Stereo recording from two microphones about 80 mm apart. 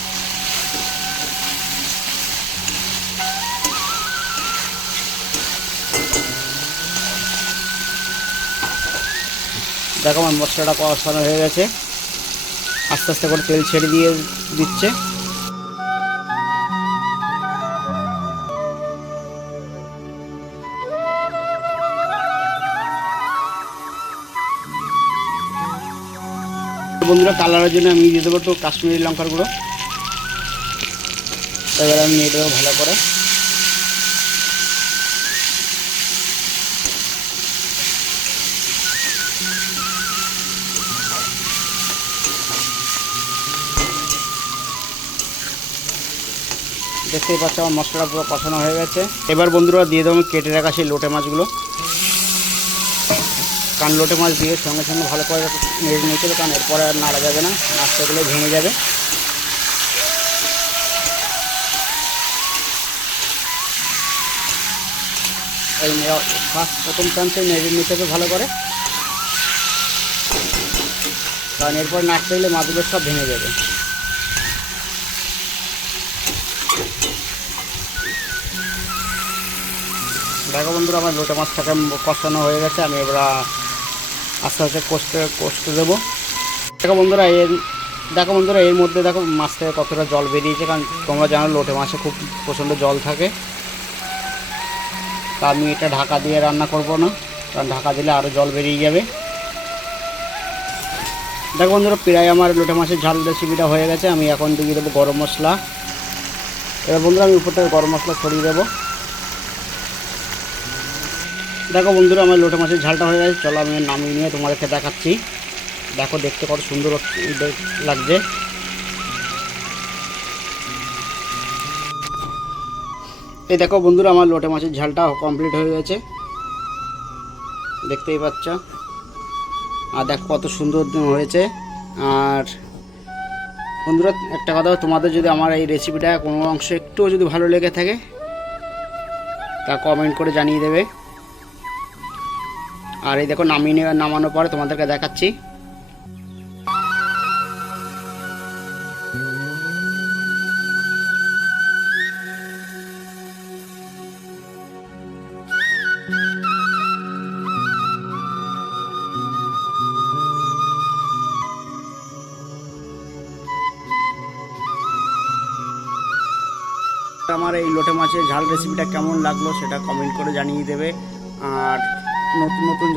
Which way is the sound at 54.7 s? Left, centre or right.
Centre.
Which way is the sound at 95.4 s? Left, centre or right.
Centre.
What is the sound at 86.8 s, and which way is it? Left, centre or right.
Speech, centre.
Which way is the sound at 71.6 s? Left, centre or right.
Centre.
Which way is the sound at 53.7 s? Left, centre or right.
Centre.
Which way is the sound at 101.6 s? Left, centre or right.
Centre.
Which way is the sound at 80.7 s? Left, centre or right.
Centre.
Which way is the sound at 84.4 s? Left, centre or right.
Centre.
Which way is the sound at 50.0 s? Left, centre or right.
Centre.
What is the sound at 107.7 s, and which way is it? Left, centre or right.
Speech, centre.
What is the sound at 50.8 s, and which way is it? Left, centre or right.
Speech, centre.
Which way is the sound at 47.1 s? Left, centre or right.
Centre.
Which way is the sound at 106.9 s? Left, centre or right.
Left.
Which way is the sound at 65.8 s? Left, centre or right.
Centre.